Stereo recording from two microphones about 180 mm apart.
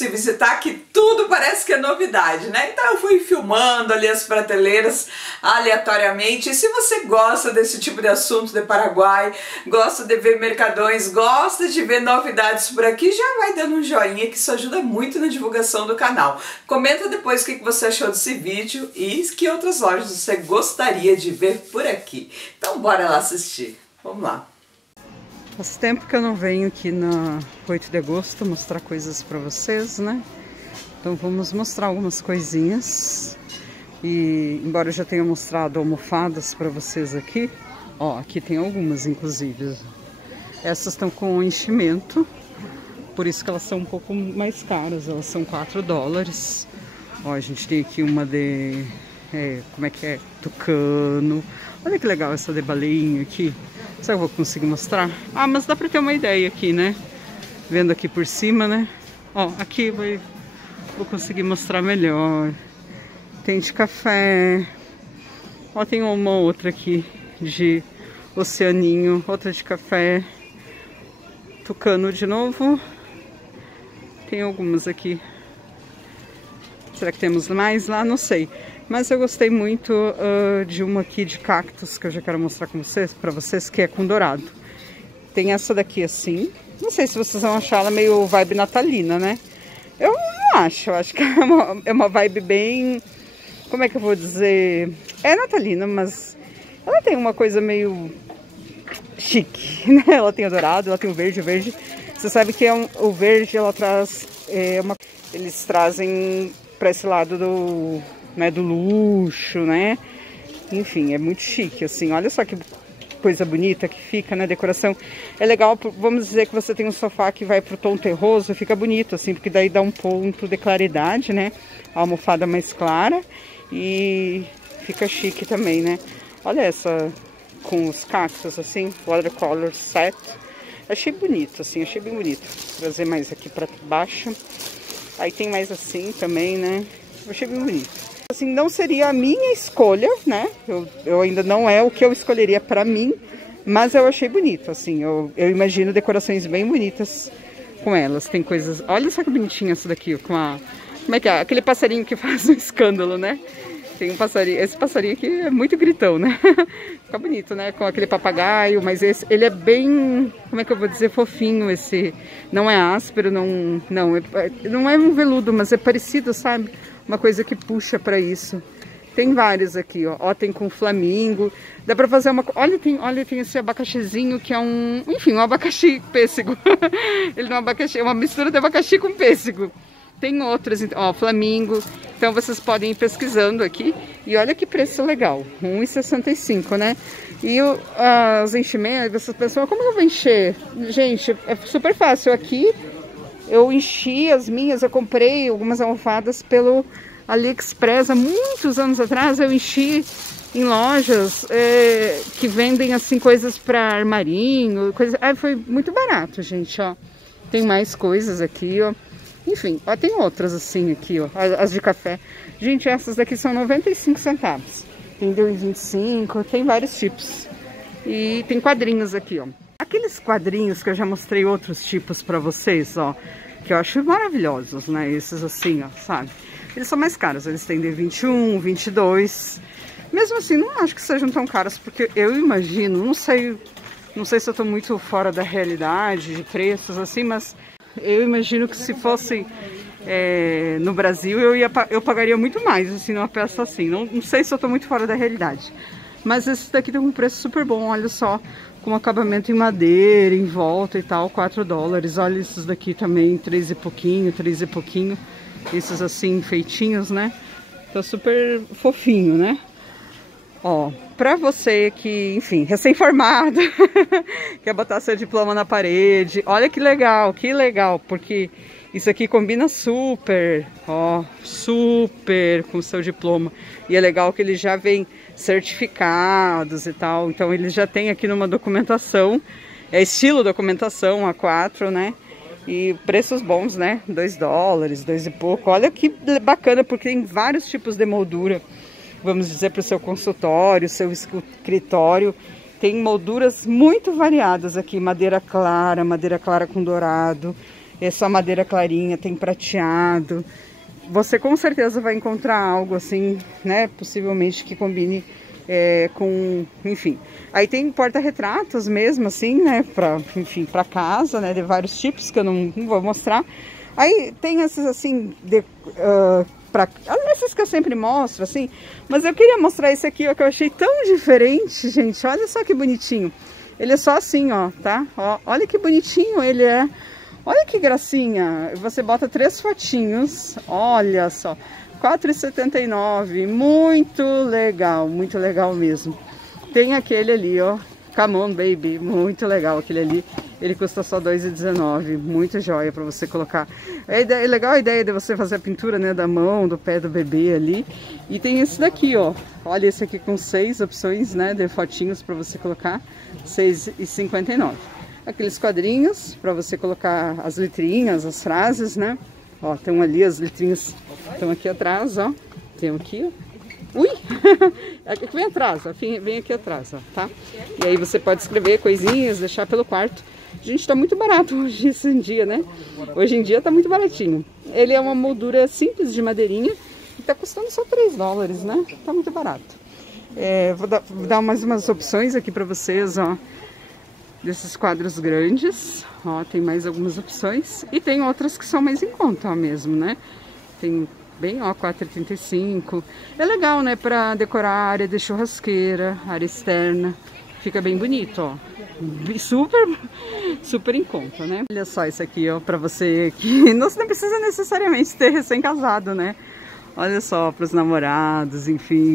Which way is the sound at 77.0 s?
Centre (ahead or behind).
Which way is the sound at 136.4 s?
5° right (ahead or behind).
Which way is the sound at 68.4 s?
15° right (ahead or behind).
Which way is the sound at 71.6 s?
15° right (ahead or behind).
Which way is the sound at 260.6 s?
10° right (ahead or behind).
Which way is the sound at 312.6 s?
5° right (ahead or behind).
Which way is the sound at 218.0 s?
10° right (ahead or behind).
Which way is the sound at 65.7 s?
10° right (ahead or behind).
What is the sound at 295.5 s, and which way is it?
Speech, 5° right (ahead or behind).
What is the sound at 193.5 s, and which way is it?
Speech, 10° right (ahead or behind).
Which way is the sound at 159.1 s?
10° right (ahead or behind).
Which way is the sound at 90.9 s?
10° right (ahead or behind).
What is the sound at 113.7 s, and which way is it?
Speech, 10° right (ahead or behind).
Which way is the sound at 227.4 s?
15° right (ahead or behind).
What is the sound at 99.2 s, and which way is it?
Speech, 10° right (ahead or behind).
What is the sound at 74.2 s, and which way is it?
Speech, 5° right (ahead or behind).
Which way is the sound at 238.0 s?
30° right (ahead or behind).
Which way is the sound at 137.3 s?
10° right (ahead or behind).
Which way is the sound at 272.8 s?
5° right (ahead or behind).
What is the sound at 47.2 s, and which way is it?
Speech, 15° right (ahead or behind).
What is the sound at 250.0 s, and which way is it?
Speech, 15° right (ahead or behind).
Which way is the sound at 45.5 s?
30° right (ahead or behind).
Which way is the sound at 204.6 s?
5° right (ahead or behind).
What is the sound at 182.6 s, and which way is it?
Speech, 5° right (ahead or behind).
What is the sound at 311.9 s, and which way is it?
A woman's voice, 40° left (ahead or behind).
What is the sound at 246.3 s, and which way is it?
Speech, 30° right (ahead or behind).